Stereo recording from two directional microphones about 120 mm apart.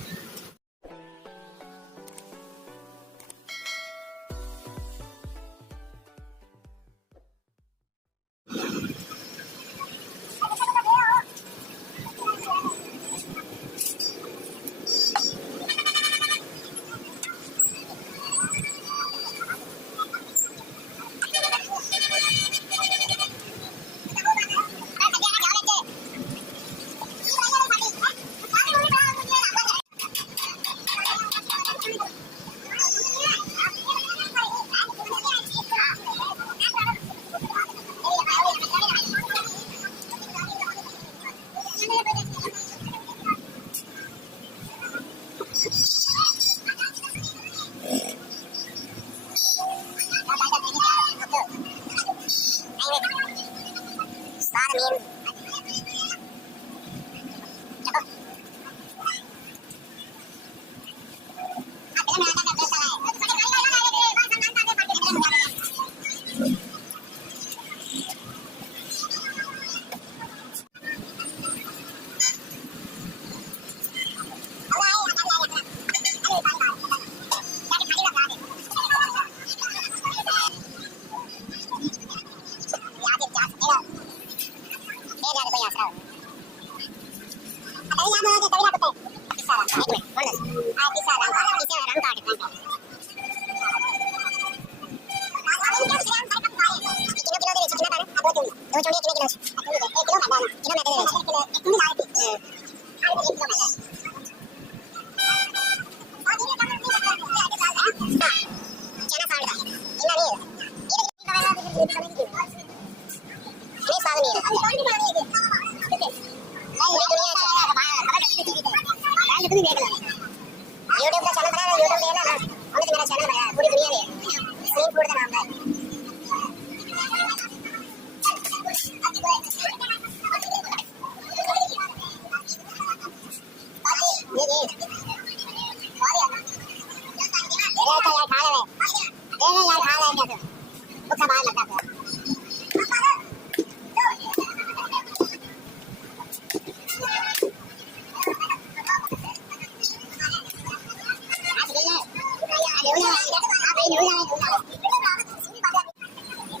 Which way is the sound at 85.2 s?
10° left (ahead or behind).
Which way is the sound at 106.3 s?
35° right (ahead or behind).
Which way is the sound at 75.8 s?
15° right (ahead or behind).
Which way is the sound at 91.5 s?
5° left (ahead or behind).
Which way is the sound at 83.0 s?
45° right (ahead or behind).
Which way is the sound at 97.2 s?
5° left (ahead or behind).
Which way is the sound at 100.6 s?
5° left (ahead or behind).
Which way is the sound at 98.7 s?
5° left (ahead or behind).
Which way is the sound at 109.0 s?
Centre (ahead or behind).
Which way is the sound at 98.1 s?
15° right (ahead or behind).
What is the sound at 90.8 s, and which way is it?
Speech, 15° right (ahead or behind).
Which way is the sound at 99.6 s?
15° right (ahead or behind).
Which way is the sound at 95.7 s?
30° right (ahead or behind).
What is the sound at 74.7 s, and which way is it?
Music, 45° right (ahead or behind).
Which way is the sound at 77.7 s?
45° right (ahead or behind).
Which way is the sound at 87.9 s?
15° right (ahead or behind).